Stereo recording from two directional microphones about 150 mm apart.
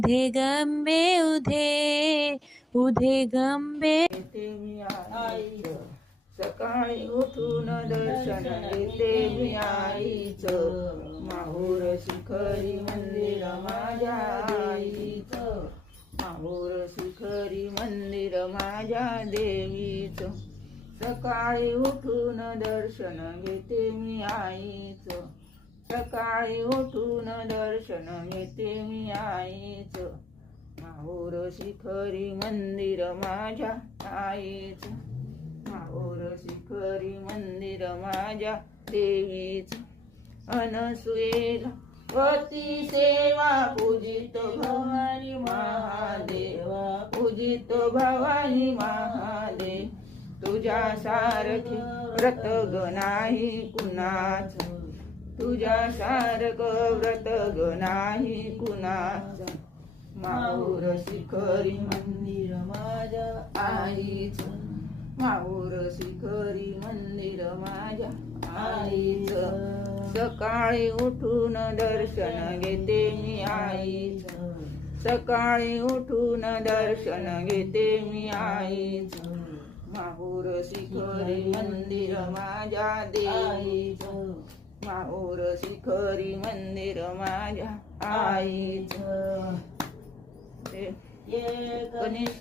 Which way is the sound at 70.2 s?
Centre (ahead or behind).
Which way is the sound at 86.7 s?
Centre (ahead or behind).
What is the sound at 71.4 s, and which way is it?
Mantra, 15° left (ahead or behind).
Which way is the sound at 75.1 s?
15° left (ahead or behind).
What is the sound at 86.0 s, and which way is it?
Music, 15° right (ahead or behind).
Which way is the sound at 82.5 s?
25° right (ahead or behind).